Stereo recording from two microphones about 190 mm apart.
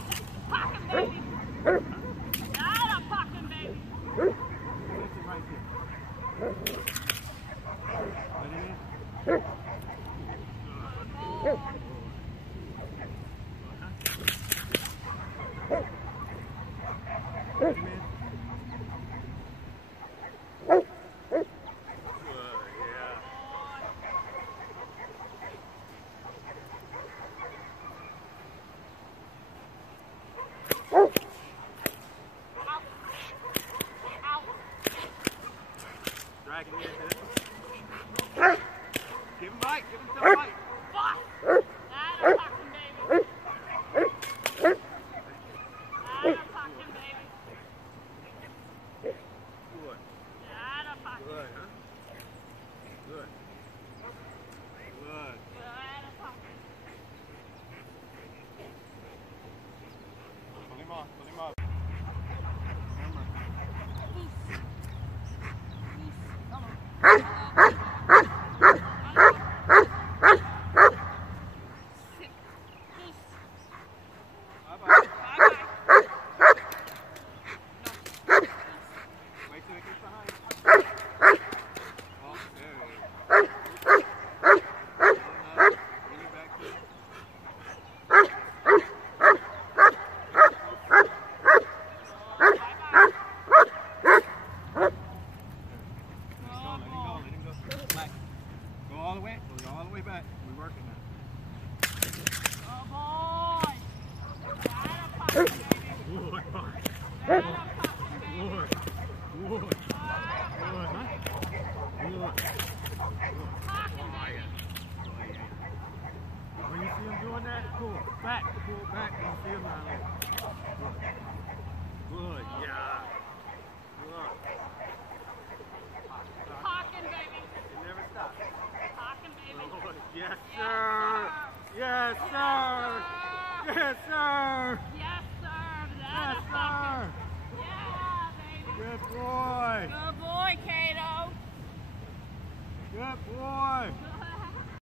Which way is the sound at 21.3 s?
15° left (ahead or behind).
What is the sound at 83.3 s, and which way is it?
Dog, centre (ahead or behind).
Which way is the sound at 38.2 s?
5° right (ahead or behind).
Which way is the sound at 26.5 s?
40° left (ahead or behind).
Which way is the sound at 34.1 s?
10° right (ahead or behind).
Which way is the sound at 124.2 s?
40° left (ahead or behind).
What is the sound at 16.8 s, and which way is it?
Bow-wow, 40° left (ahead or behind).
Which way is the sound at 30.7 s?
10° left (ahead or behind).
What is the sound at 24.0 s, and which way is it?
Train, 45° left (ahead or behind).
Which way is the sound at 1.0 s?
35° left (ahead or behind).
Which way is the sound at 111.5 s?
45° left (ahead or behind).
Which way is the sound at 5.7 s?
35° left (ahead or behind).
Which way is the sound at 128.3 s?
45° left (ahead or behind).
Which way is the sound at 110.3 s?
40° left (ahead or behind).